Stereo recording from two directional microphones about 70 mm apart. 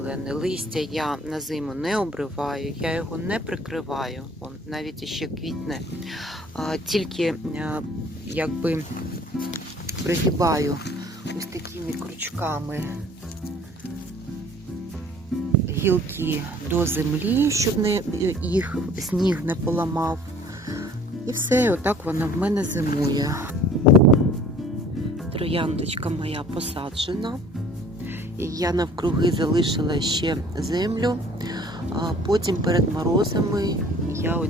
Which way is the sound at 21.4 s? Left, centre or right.
Right.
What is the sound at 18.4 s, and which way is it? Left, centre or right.
Speech, right.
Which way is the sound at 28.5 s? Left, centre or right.
Right.